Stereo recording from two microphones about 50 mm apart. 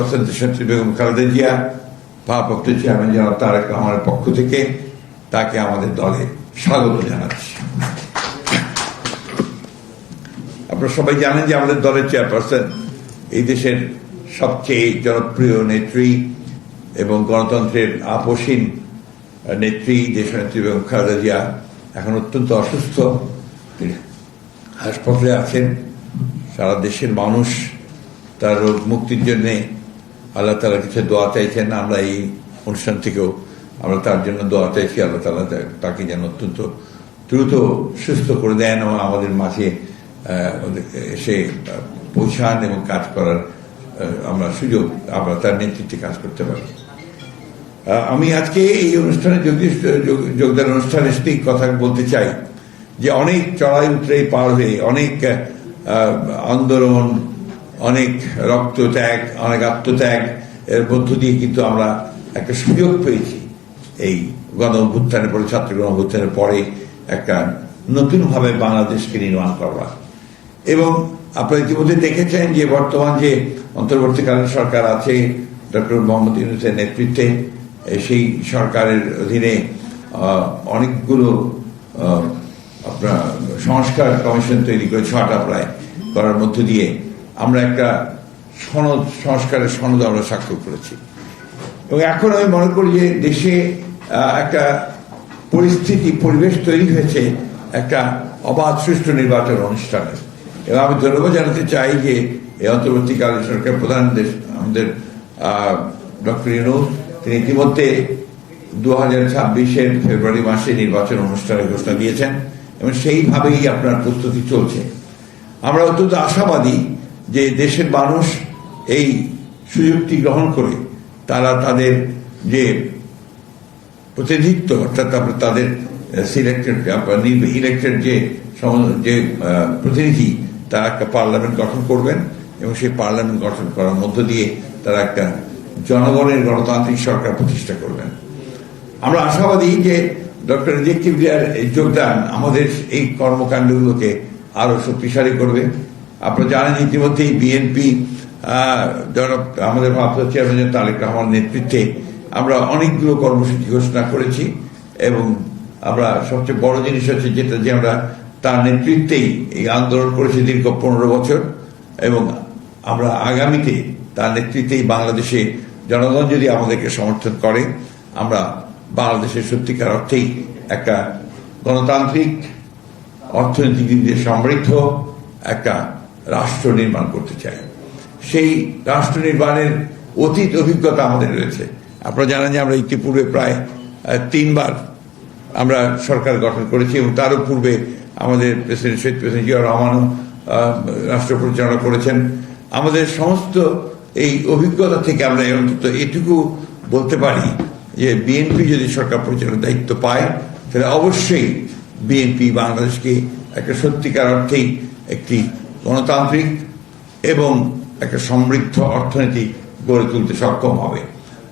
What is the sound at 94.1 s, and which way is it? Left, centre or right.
A man's voice, centre.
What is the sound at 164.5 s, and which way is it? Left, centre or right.
A man's voice, centre.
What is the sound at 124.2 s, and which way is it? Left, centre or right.
A man's voice, centre.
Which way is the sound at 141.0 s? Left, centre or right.
Centre.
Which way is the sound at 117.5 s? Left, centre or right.
Centre.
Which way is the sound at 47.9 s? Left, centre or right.
Centre.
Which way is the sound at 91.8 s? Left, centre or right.
Centre.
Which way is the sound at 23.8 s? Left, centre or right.
Centre.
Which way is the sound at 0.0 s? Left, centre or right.
Centre.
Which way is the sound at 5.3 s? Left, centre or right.
Centre.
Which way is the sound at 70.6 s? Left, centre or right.
Centre.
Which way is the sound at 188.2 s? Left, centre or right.
Centre.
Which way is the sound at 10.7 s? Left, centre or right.
Centre.